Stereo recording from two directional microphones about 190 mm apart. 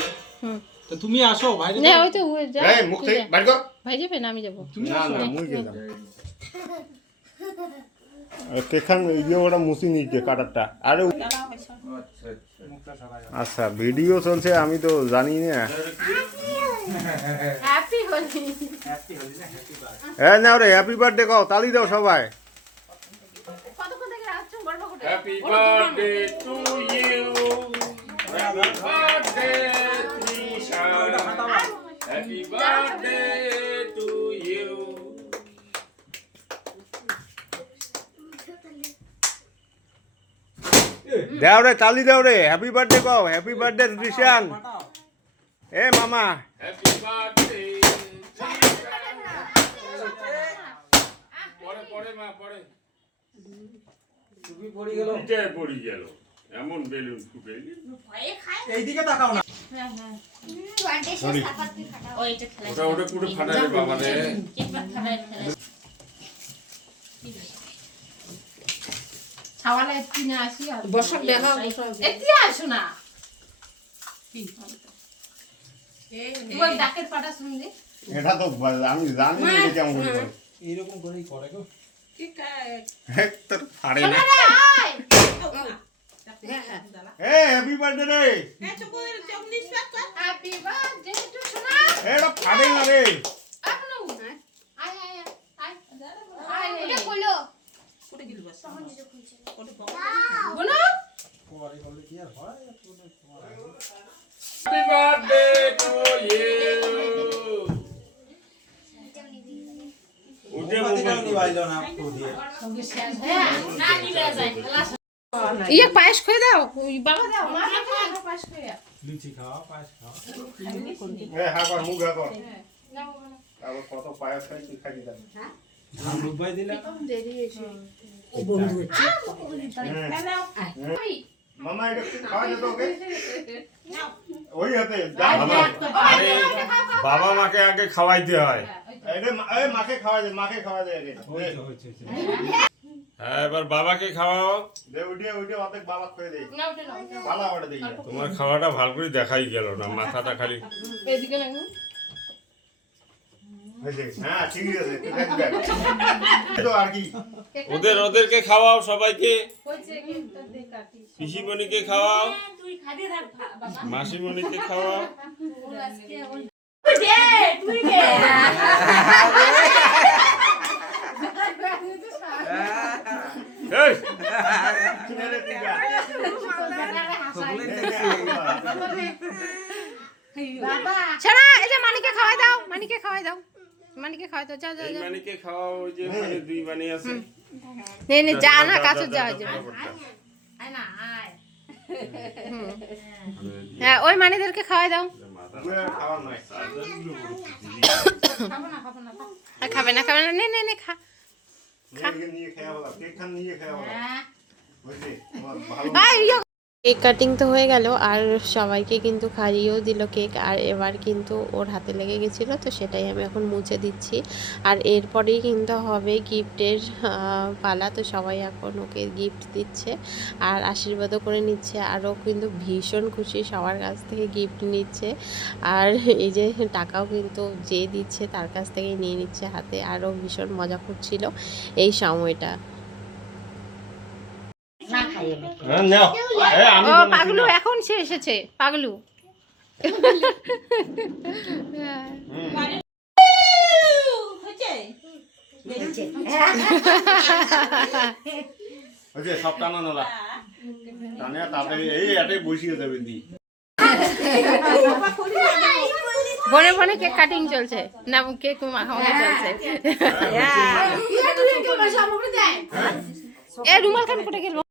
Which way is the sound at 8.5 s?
35° left (ahead or behind).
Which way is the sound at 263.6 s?
5° left (ahead or behind).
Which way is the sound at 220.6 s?
25° right (ahead or behind).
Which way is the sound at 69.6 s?
15° right (ahead or behind).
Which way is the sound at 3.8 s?
30° left (ahead or behind).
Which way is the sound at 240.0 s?
Centre (ahead or behind).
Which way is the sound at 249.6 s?
25° left (ahead or behind).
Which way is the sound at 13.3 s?
10° left (ahead or behind).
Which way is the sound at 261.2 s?
20° right (ahead or behind).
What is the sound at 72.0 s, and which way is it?
A woman's voice, 10° right (ahead or behind).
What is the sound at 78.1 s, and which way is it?
A man's voice, 45° left (ahead or behind).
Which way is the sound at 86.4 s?
40° left (ahead or behind).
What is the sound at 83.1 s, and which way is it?
Speech, 55° left (ahead or behind).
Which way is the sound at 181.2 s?
Centre (ahead or behind).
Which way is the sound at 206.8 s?
20° right (ahead or behind).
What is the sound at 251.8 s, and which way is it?
A man's voice, 25° left (ahead or behind).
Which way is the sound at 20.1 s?
15° left (ahead or behind).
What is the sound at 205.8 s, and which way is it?
A woman's voice, 10° left (ahead or behind).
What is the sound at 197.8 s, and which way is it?
Cough, 5° left (ahead or behind).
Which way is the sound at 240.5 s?
15° left (ahead or behind).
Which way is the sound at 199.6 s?
5° left (ahead or behind).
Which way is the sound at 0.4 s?
30° left (ahead or behind).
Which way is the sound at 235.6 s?
50° left (ahead or behind).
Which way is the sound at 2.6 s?
70° left (ahead or behind).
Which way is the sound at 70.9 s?
40° left (ahead or behind).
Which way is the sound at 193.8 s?
Centre (ahead or behind).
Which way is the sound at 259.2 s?
10° right (ahead or behind).